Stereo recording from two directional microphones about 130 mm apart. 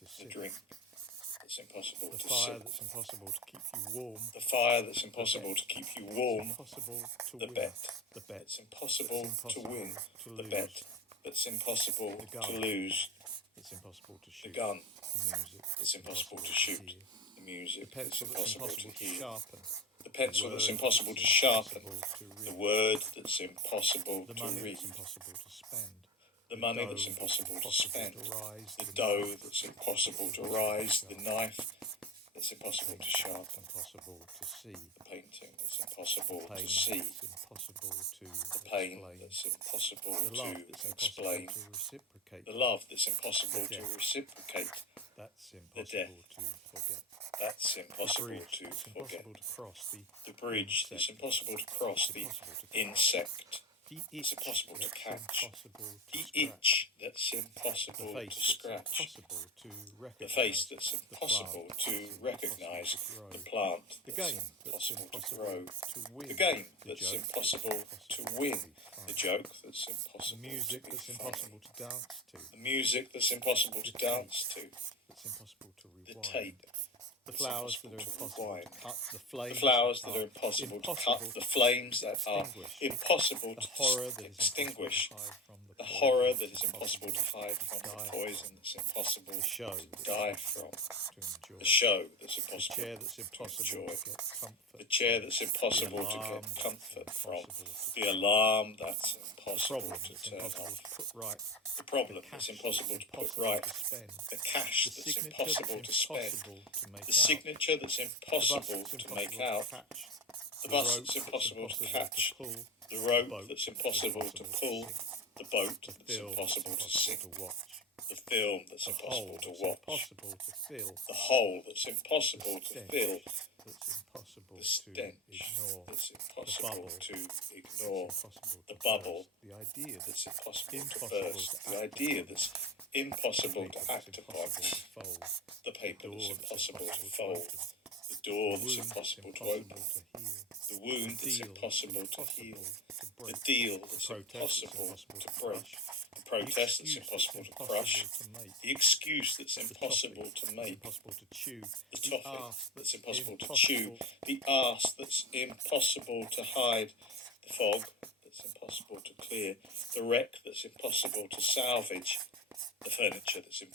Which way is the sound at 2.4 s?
5° right (ahead or behind).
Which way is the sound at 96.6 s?
45° left (ahead or behind).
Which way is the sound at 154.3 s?
45° left (ahead or behind).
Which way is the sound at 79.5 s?
40° left (ahead or behind).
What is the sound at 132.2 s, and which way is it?
Speech, 40° left (ahead or behind).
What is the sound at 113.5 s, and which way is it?
Speech, 45° left (ahead or behind).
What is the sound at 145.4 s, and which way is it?
Speech, 45° left (ahead or behind).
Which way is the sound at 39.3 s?
45° left (ahead or behind).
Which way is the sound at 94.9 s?
45° left (ahead or behind).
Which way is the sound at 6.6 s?
Centre (ahead or behind).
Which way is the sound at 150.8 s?
Centre (ahead or behind).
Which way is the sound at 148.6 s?
45° left (ahead or behind).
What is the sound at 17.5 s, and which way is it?
Speech, 45° left (ahead or behind).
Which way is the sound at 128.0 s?
5° right (ahead or behind).